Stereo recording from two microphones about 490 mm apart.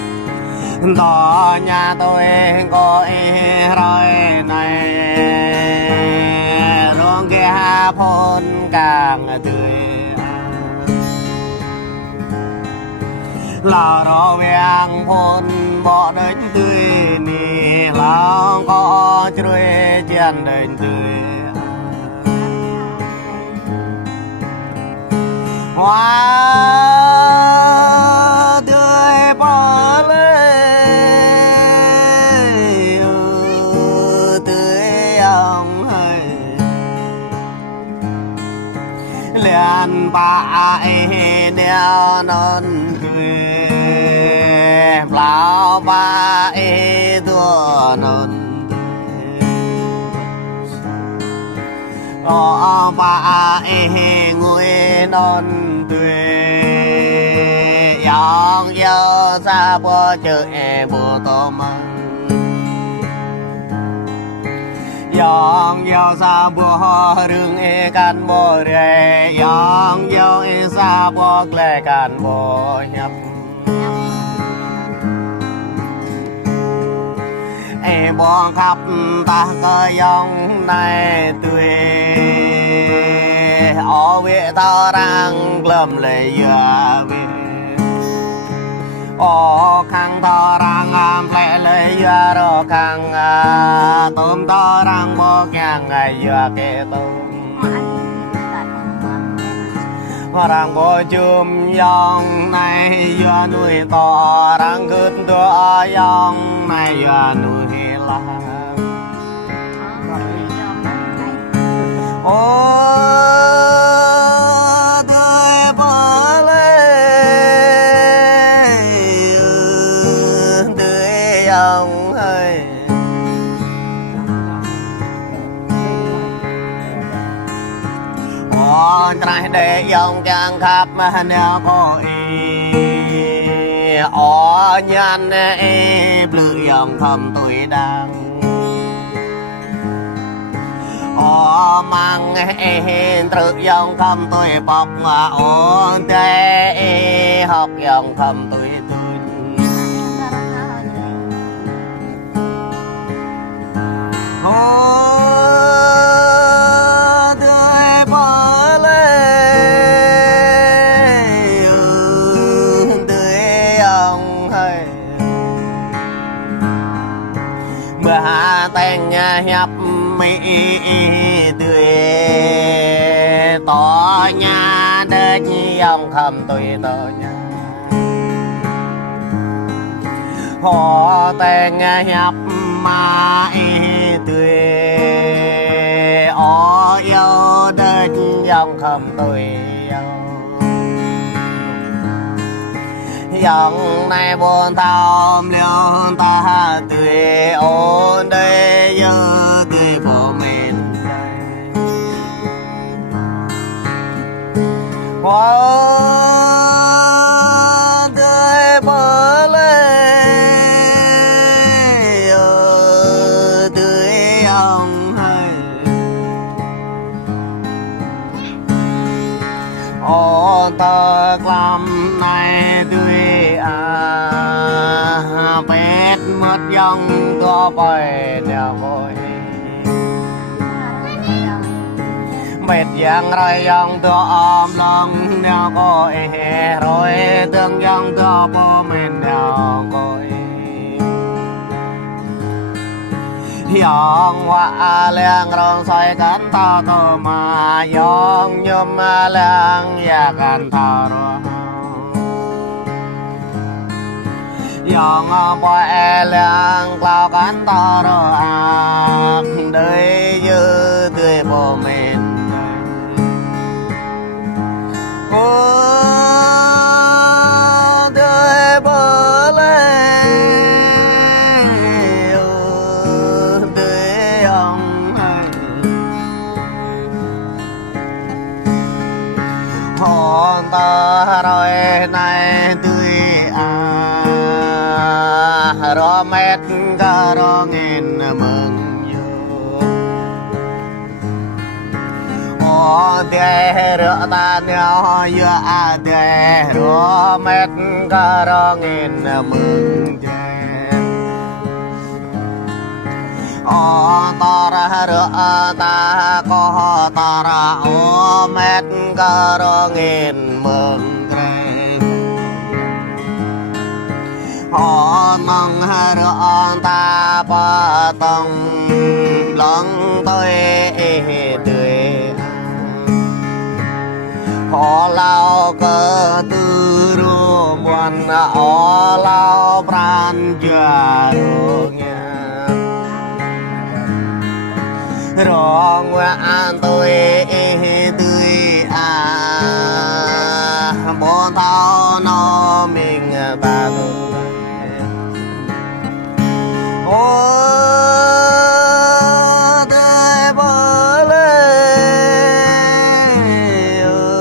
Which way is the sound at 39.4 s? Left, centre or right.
Right.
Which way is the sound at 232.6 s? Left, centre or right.
Right.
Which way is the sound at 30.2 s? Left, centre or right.
Right.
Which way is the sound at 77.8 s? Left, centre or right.
Right.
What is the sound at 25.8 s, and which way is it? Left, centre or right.
Music, right.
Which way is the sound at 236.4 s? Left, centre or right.
Right.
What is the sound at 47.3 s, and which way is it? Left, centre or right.
Music, right.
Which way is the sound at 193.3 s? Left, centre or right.
Right.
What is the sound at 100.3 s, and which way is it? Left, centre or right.
Music, right.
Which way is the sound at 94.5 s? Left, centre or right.
Right.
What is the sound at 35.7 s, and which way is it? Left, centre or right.
Music, right.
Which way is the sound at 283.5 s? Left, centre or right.
Right.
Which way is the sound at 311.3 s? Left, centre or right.
Right.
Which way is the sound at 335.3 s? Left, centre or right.
Right.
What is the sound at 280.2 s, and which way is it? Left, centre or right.
Music, right.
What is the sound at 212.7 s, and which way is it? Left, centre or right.
Music, right.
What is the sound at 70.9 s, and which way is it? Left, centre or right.
Music, right.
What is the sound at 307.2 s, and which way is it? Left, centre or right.
Music, right.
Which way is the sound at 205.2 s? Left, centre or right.
Right.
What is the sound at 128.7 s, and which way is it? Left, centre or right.
Music, right.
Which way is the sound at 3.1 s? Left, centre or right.
Right.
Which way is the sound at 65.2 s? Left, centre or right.
Right.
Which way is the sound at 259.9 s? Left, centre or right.
Right.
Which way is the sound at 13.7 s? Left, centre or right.
Right.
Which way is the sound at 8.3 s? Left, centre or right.
Right.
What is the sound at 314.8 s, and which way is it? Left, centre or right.
Music, right.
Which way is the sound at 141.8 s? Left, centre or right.
Right.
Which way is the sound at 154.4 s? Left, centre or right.
Right.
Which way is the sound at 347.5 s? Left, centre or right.
Right.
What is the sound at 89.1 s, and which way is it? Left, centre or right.
Music, right.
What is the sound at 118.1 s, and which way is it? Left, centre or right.
Music, right.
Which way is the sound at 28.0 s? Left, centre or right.
Right.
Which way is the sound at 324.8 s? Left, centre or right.
Right.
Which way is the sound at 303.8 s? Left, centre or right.
Right.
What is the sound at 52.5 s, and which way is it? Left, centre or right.
Music, right.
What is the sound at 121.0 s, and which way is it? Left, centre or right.
Music, right.